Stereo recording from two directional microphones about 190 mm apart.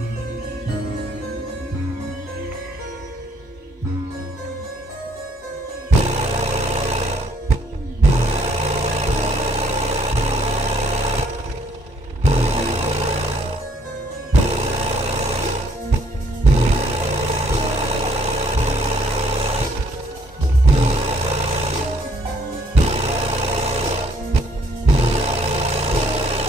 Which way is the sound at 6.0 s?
35° right (ahead or behind).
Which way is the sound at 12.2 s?
35° right (ahead or behind).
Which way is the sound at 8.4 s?
35° right (ahead or behind).